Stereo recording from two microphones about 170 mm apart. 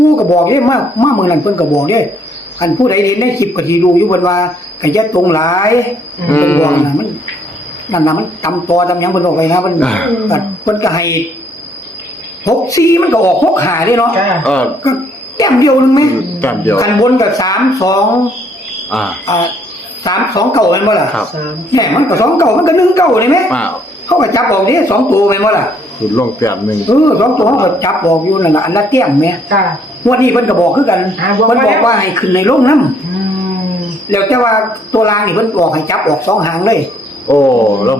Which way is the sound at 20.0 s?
20° left (ahead or behind).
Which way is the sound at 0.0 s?
20° left (ahead or behind).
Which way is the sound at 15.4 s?
20° left (ahead or behind).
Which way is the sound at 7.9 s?
20° left (ahead or behind).